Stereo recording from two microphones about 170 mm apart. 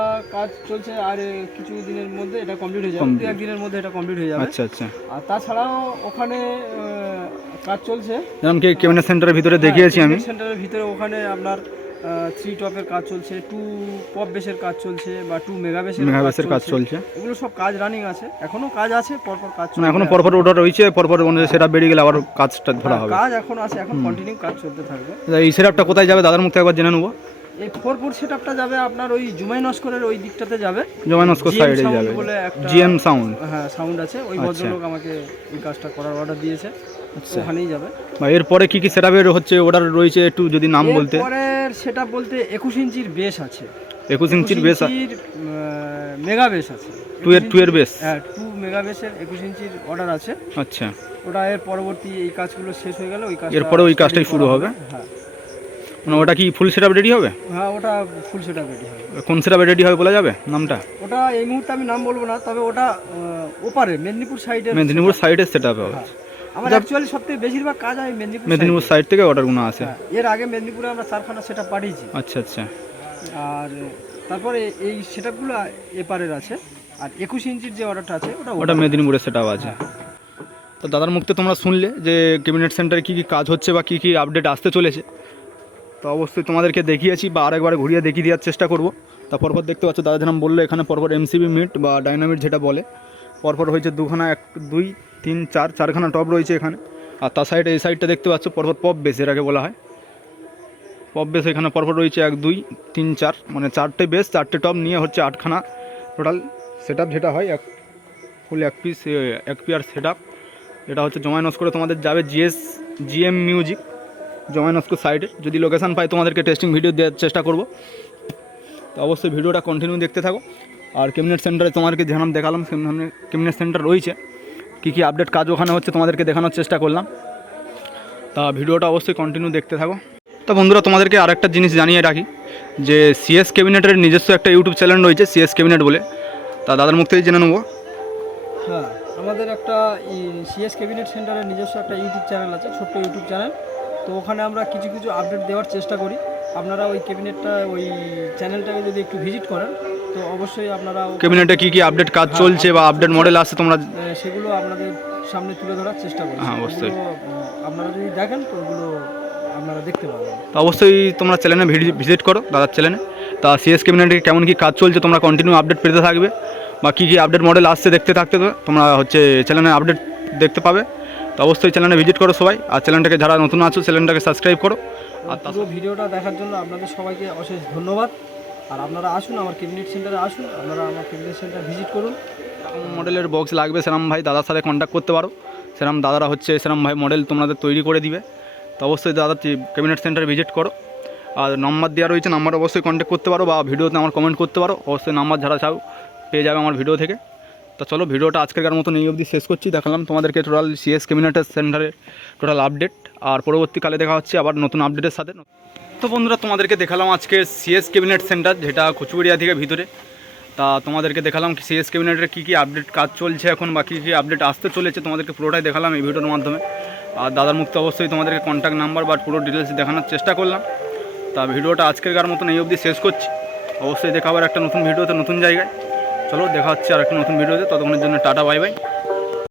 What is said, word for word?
কাজ চলছে, আর কিছু দিনের মধ্যে এটা কমপ্লিট হয়ে যাবে, দু একদিনের মধ্যে এটা কমপ্লিট হয়ে যাবে। আচ্ছা আচ্ছা। আর তাছাড়াও ওখানে কাজ চলছে, যেমন কি ক্যাবিনেট সেন্টারের ভিতরে দেখিয়েছি আমি, সেন্টারের ভিতরে ওখানে আপনার থ্রি টপের কাজ চলছে, টু পপ বেসের কাজ চলছে, বা টু মেগা বেসের মেগা বেসের কাজ চলছে। এগুলো সব কাজ রানিং আছে, এখনো কাজ আছে, পরপর কাজ চলছে, এখনো পরপর অর্ডার হয়েছে, পরপর মানে সেটা বেরিয়ে গেলে আবার কাজটা ধরা হবে। কাজ এখন আছে, এখন কন্টিনিউ কাজ চলতে থাকবে। এই সেটআপটা কোথায় যাবে দাদার মুখ থেকে একবার জেনে নেব। এই ফোর ফোর সেটআপটা যাবে আপনার ওই জুমাই নস্করের ওই দিকটাতে যাবে, জুমাই নস্কর সাইডে যাবে, জিএম সাউন্ড, হ্যাঁ সাউন্ড আছে, ওই ভদ্রলোক আমাকে এই কাজটা করার অর্ডার দিয়েছে, ওখানেই যাবে। বা এরপরে কি কি সেটআপের হচ্ছে অর্ডার রয়েছে একটু যদি নাম বলতে। পরের সেটআপ বলতে একুশ ইঞ্চির বেস আছে, একুশ ইঞ্চির বেস মেগা বেস আছে, টু এর টু এর বেস, হ্যাঁ টু মেগা বেসের একুশ ইঞ্চির অর্ডার আছে। আচ্ছা, ওটা এর পরবর্তী এই কাজগুলো শেষ হয়ে গেল, ওই কাজ এরপরে ওই কাজটাই শুরু হবে। হ্যাঁ, মানে ওটা কি ফুল সেটআপ রেডি হবে? হ্যাঁ, ওটা ফুল সেটআপ রেডি হবে। কোন সেটআপ রেডি হবে বলা যাবে নামটা? ওটা এই মুহূর্তে আমি নাম বলবো না, তবে ওটা ওপারে মেদিনীপুর সাইডে, মেদিনীপুর সাইডে সেটআপ হবে। আমার অ্যাকচুয়ালি সবথেকে বেশিরভাগ কাজ আমি মেদিনীপুর মেদিনীপুর সাইড থেকে অর্ডারগুলো আসে। এর আগে মেদিনীপুরে আমরা চারখানা সেটআপ পাঠিয়েছি। আচ্ছা আচ্ছা। আর তারপরে এই সেটআপগুলো এপারের আছে, আর একুশ ইঞ্চির যে অর্ডারটা আছে ওটা ওটা মেদিনীপুরের সেটআপ আছে। তো দাদার মুখতে তোমরা শুনলে যে ক্যাবিনেট সেন্টারে কী কী কাজ হচ্ছে বা কী কী আপডেট আসতে চলেছে, তো অবশ্যই তোমাদেরকে দেখিয়েছি বা আরেকবার ঘুরিয়ে দেখিয়ে দেওয়ার চেষ্টা করব। তা পরপর দেখতে পাচ্ছ দাদা যেরকম বললো, এখানে পরপর এমসিবি মিট বা ডাইনামিট যেটা বলে, পরপর হয়েছে দুখানা, এক দুই তিন চার চারখানা টপ রয়েছে এখানে। আর তার সাইডে এই সাইডটা দেখতে পাচ্ছ পরপর পপ বেস, এটাকে বলা হয় পপ বেস। এখানে পরপর রয়েছে এক দুই তিন চার, মানে চারটে বেস চারটে টপ নিয়ে হচ্ছে আটখানা টোটাল সেটআপ যেটা হয়, এক ফুল এক পিস এক পিয়ার সেটআপ। এটা হচ্ছে জমাই নস্করে তোমাদের যাবে জিএস জিএম মিউজিক জমাই নস্কর সাইডে। যদি লোকেশান পাই তোমাদেরকে টেস্টিং ভিডিও দেওয়ার চেষ্টা করব, তো অবশ্যই ভিডিওটা কন্টিনিউ দেখতে থাকো। আর ক্যাবিনেট সেন্টারে তোমাদেরকে যেমন দেখালাম সেমন ক্যাবিনেট সেন্টার রয়েছে, কী কী আপডেট কাজ ওখানে হচ্ছে তোমাদেরকে দেখানোর চেষ্টা করলাম। তা ভিডিওটা অবশ্যই কন্টিনিউ দেখতে থাকো। তো বন্ধুরা তোমাদেরকে আরেকটা জিনিস জানিয়ে রাখি যে সিএস ক্যাবিনেটের নিজস্ব একটা ইউটিউব চ্যানেল রয়েছে সিএস ক্যাবিনেট বলে, তা দাদার মুখ থেকেই জেনে নেবো। হ্যাঁ, আমাদের একটা সিএস ক্যাবিনেট সেন্টারের নিজস্ব একটা ইউটিউব চ্যানেল আছে, ছোট্ট ইউটিউব চ্যানেল। তো ওখানে আমরা কিছু কিছু আপডেট দেওয়ার চেষ্টা করি। আপনারা ওই ক্যাবিনেটটা ওই চ্যানেলটাকে যদি একটু ভিজিট করেন তো অবশ্যই আপনারা ক্যাবিনেটে কী কী আপডেট কাজ চলছে বা আপডেট মডেল আসছে তোমরা সেগুলো আপনাদের সামনে তুলে ধরার চেষ্টা করি। হ্যাঁ, অবশ্যই আপনারা যদি দেখেন তো ওগুলো আপনারা দেখতে পাবেন। তো অবশ্যই তোমরা চ্যানেলে ভিজিট করো দাদার চ্যানেলে। তা সিএস ক্যাবিনেটে কেমন কী কাজ চলছে তোমরা কন্টিনিউ আপডেট পেতে থাকবে, বা কী কী আপডেট মডেল আসছে দেখতে থাকতে তোমরা হচ্ছে চ্যানেলে আপডেট দেখতে পাবে। তো অবশ্যই চ্যানেলে ভিজিট করো সবাই, আর চ্যানেলটাকে যারা নতুন আছো চ্যানেলটাকে সাবস্ক্রাইব করো। আর পুরো ভিডিওটা দেখার জন্য আপনাদের সবাইকে অশেষ ধন্যবাদ। আর আপনারা আসুন আমার ক্যাবিনেট সেন্টারে আসুন, আপনারা আমার ক্যাবিনেট সেন্টার ভিজিট করুন। মডেলের বক্স লাগবে সেরকম ভাই দাদার সাথে কন্ট্যাক্ট করতে পারো, সেরকম দাদারা হচ্ছে সেরকম ভাই মডেল তোমাদের তৈরি করে দিবে। তো অবশ্যই দাদা ক্যাবিনেট সেন্টারে ভিজিট করো। আর নাম্বার দেওয়া রয়েছে, নাম্বার অবশ্যই কন্ট্যাক্ট করতে পারো বা ভিডিওতে আমার কমেন্ট করতে পারো। অবশ্যই নাম্বার যারা চাও পেয়ে যাবে আমার ভিডিও থেকে। তো চলো ভিডিওটা আজকের মতন এই অবধি শেষ করছি। দেখালাম তোমাদেরকে টোটাল সিএস ক্যাবিনেট সেন্টারে টোটাল আপডেট, আর পরবর্তীকালে দেখা হচ্ছে আবার নতুন আপডেটের সাথে। তো বন্ধুরা তোমাদেরকে দেখালাম আজকে সিএস ক্যাবিনেট সেন্টার যেটা কচুবেড়িয়া থেকে ভিতরে। তা তোমাদেরকে দেখালাম সিএস ক্যাবিনেটের কী কী আপডেট কাজ চলছে এখন বা কী কী আপডেট আসতে চলেছে তোমাদেরকে পুরোটাই দেখালাম এই ভিডিওর মাধ্যমে। আর দাদার মুক্ত অবশ্যই তোমাদেরকে কন্ট্যাক্ট নাম্বার বা পুরো ডিটেলস দেখানোর চেষ্টা করলাম। তা ভিডিওটা আজকের মতন এই অবধি শেষ করছি। অবশ্যই দেখা আবার একটা নতুন ভিডিওতে নতুন জায়গায়। চলো দেখা হচ্ছে আর একটা নতুন ভিডিওতে, ততক্ষণের জন্য টাটা বাই বাই।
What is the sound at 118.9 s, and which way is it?
A man's voice, 45° left (ahead or behind).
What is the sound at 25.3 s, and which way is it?
Speech, 20° left (ahead or behind).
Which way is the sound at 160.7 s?
15° left (ahead or behind).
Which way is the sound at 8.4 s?
35° left (ahead or behind).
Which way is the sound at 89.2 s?
45° left (ahead or behind).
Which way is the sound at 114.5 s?
15° right (ahead or behind).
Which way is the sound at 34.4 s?
15° left (ahead or behind).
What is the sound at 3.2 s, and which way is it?
Speech, 5° right (ahead or behind).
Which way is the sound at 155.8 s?
10° left (ahead or behind).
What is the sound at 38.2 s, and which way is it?
Speech, 10° left (ahead or behind).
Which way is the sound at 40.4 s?
15° left (ahead or behind).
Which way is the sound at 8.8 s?
15° left (ahead or behind).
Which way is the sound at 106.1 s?
Centre (ahead or behind).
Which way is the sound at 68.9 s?
10° left (ahead or behind).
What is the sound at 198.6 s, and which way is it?
Speech, 30° left (ahead or behind).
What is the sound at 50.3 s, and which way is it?
Speech, 10° left (ahead or behind).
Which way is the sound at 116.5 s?
25° left (ahead or behind).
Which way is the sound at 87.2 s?
30° left (ahead or behind).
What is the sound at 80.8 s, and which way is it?
Speech, 30° left (ahead or behind).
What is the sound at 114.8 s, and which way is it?
Speech, 5° right (ahead or behind).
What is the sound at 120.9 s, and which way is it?
Speech, 50° left (ahead or behind).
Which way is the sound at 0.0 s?
5° left (ahead or behind).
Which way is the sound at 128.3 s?
Centre (ahead or behind).